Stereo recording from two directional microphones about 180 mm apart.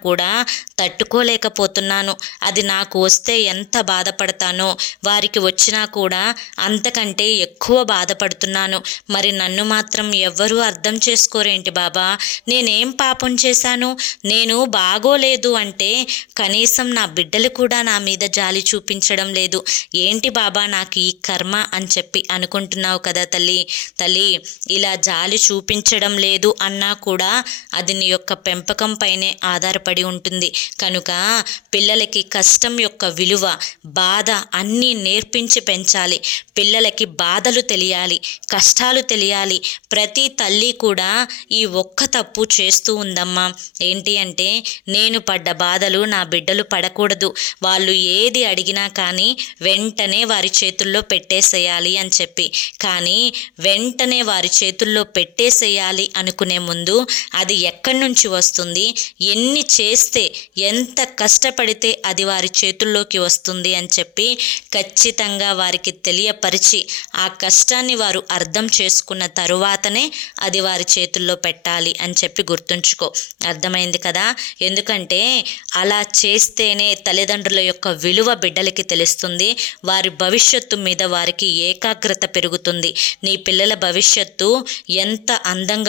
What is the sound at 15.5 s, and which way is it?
Speech, 20° left (ahead or behind).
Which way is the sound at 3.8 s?
15° left (ahead or behind).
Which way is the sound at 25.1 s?
30° left (ahead or behind).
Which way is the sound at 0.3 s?
20° left (ahead or behind).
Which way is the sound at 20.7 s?
20° left (ahead or behind).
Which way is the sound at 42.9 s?
20° left (ahead or behind).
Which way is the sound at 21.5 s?
20° left (ahead or behind).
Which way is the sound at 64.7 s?
15° left (ahead or behind).